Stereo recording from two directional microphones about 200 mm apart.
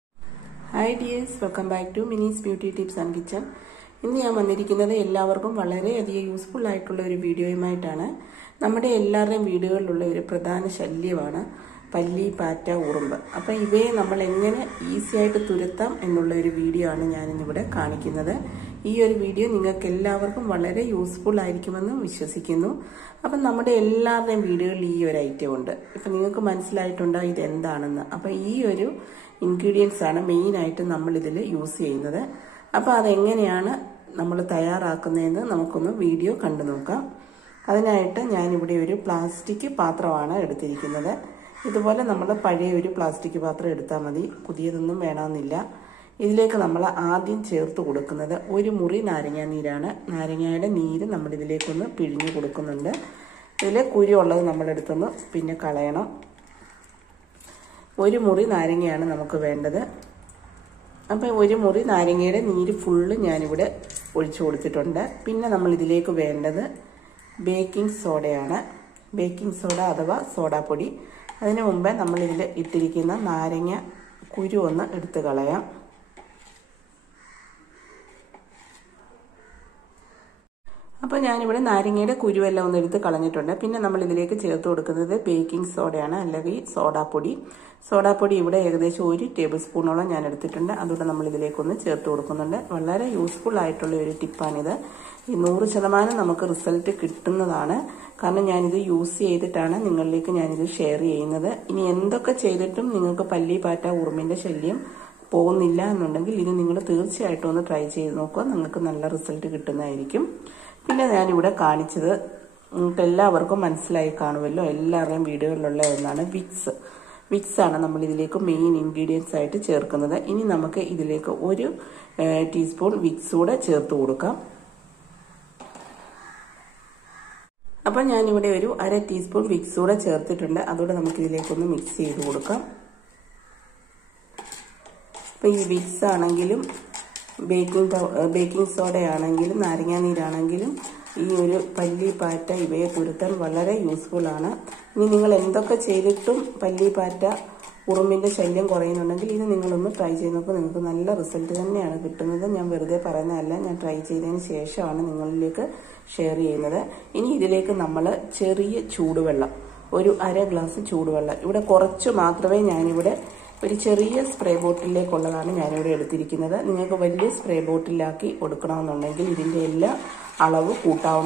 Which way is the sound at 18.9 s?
10° right (ahead or behind).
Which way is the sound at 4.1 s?
10° right (ahead or behind).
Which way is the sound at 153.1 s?
10° right (ahead or behind).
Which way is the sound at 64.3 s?
10° right (ahead or behind).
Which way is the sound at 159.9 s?
10° right (ahead or behind).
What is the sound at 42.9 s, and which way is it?
Speech, 10° right (ahead or behind).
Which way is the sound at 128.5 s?
10° right (ahead or behind).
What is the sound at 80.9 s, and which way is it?
A woman's voice, 5° right (ahead or behind).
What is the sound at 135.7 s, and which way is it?
A woman's voice, 10° right (ahead or behind).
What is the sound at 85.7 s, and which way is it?
Speech, 10° right (ahead or behind).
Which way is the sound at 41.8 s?
15° right (ahead or behind).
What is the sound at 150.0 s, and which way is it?
Speech, 10° right (ahead or behind).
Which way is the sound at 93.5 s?
5° right (ahead or behind).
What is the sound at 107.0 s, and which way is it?
A woman's voice, 10° right (ahead or behind).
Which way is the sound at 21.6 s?
10° right (ahead or behind).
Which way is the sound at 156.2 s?
10° right (ahead or behind).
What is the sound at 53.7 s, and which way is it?
Speech, 5° right (ahead or behind).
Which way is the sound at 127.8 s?
10° right (ahead or behind).